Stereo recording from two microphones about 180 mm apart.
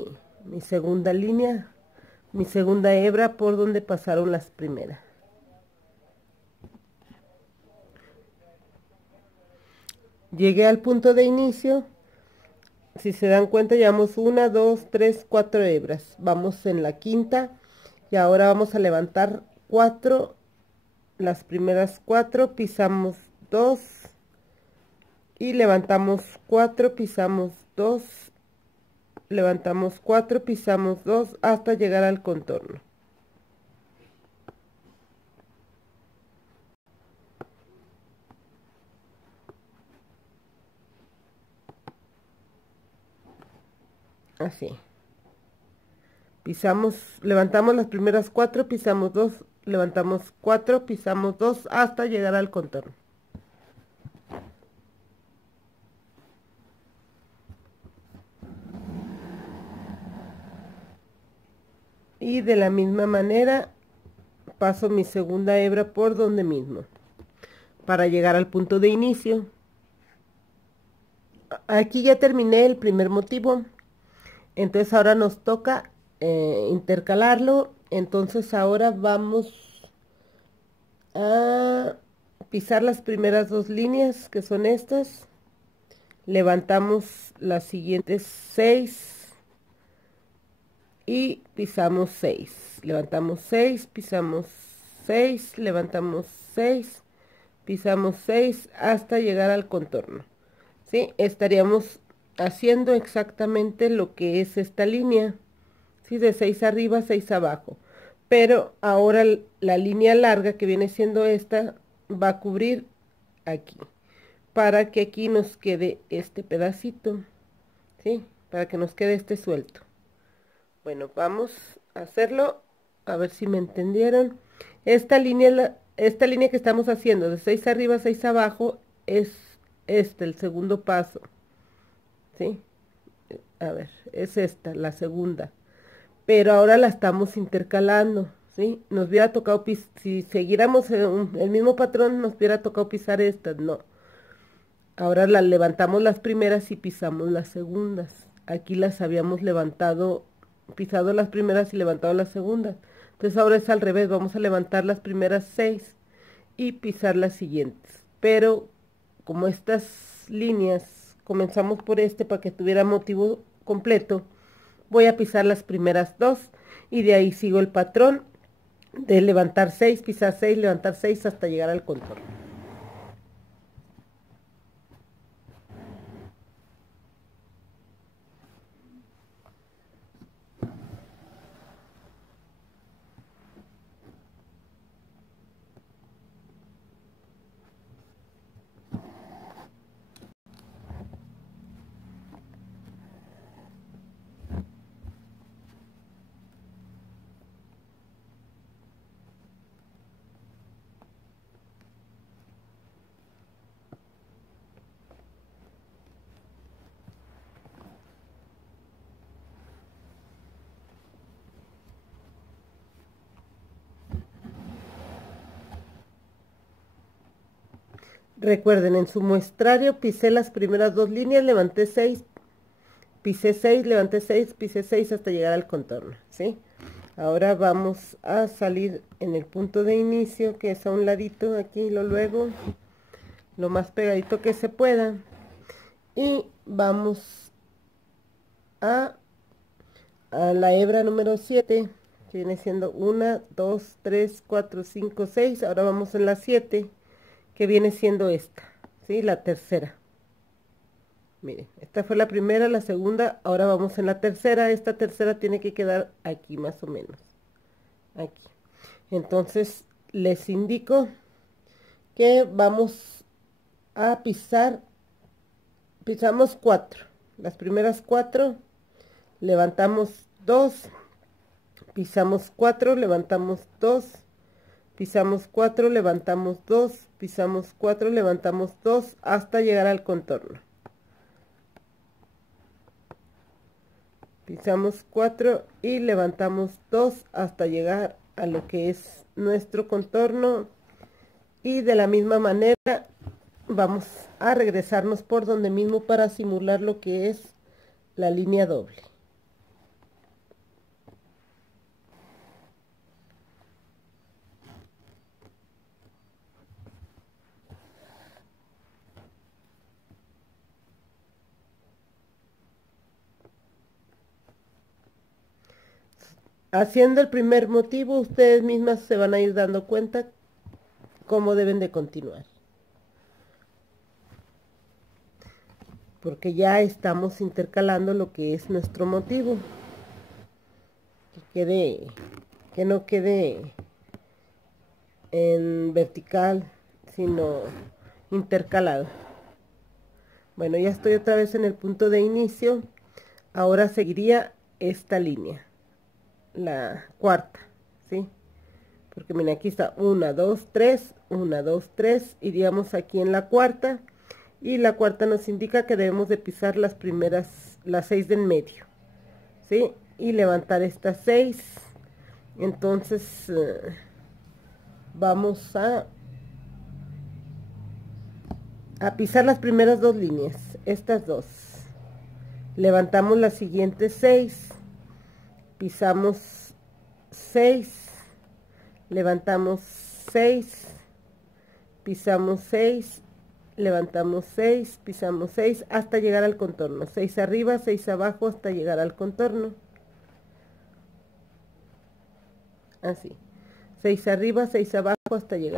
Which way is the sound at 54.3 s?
5° right (ahead or behind).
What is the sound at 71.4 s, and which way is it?
Speech, 15° right (ahead or behind).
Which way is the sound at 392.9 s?
15° right (ahead or behind).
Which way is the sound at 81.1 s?
25° right (ahead or behind).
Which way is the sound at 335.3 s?
20° right (ahead or behind).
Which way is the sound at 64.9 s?
15° right (ahead or behind).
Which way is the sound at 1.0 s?
15° right (ahead or behind).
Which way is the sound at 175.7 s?
5° right (ahead or behind).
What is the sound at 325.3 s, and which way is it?
Clip-clop, 15° right (ahead or behind).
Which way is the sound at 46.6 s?
10° right (ahead or behind).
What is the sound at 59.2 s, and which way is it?
Vehicle, 15° right (ahead or behind).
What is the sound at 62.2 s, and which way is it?
Speech, 15° right (ahead or behind).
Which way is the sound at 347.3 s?
15° right (ahead or behind).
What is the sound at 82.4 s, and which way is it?
A woman's voice, 15° right (ahead or behind).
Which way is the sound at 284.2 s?
15° right (ahead or behind).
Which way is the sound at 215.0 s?
15° right (ahead or behind).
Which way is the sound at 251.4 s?
15° right (ahead or behind).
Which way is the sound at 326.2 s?
20° right (ahead or behind).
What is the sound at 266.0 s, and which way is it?
Speech, 25° right (ahead or behind).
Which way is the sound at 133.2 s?
10° right (ahead or behind).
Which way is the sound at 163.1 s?
10° right (ahead or behind).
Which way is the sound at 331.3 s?
20° right (ahead or behind).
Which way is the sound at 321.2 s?
20° right (ahead or behind).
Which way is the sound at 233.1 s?
10° right (ahead or behind).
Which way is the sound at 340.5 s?
15° right (ahead or behind).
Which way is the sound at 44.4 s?
5° right (ahead or behind).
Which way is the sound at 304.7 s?
15° right (ahead or behind).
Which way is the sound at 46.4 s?
10° right (ahead or behind).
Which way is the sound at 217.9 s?
15° right (ahead or behind).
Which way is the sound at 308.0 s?
20° right (ahead or behind).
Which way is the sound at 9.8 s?
10° right (ahead or behind).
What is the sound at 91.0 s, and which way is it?
A woman's voice, 10° right (ahead or behind).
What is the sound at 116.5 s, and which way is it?
Speech, 5° right (ahead or behind).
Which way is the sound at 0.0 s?
15° right (ahead or behind).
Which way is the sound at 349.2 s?
10° right (ahead or behind).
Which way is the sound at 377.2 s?
15° right (ahead or behind).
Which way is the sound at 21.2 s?
15° right (ahead or behind).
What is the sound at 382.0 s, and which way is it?
A woman's voice, 15° right (ahead or behind).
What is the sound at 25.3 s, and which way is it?
Speech, 10° right (ahead or behind).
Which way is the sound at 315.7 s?
15° right (ahead or behind).